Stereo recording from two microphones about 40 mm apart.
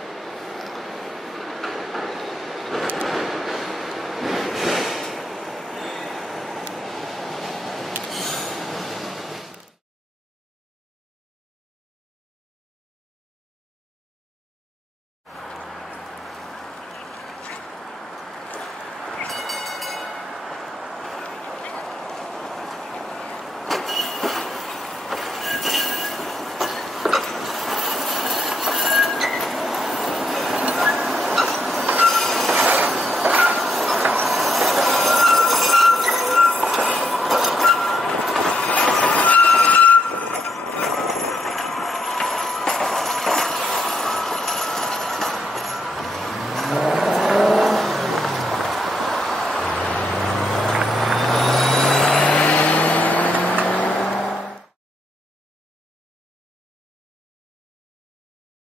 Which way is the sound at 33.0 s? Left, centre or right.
Centre.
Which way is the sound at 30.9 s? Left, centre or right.
Centre.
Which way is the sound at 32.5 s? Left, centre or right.
Centre.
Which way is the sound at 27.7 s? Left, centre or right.
Centre.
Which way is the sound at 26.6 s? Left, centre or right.
Centre.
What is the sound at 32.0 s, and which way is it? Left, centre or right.
Train, centre.